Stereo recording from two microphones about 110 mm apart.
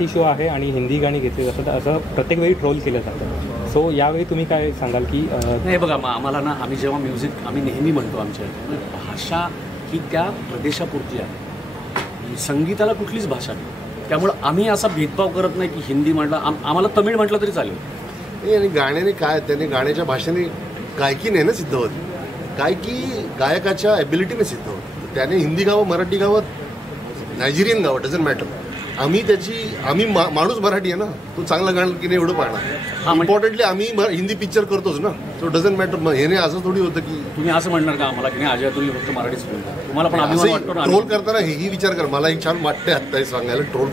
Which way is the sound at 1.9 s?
50° left (ahead or behind).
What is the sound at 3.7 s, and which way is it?
Speech, 40° left (ahead or behind).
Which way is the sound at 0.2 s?
50° left (ahead or behind).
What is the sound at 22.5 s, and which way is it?
A man's voice, 5° right (ahead or behind).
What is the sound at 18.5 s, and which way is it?
A man's voice, 5° right (ahead or behind).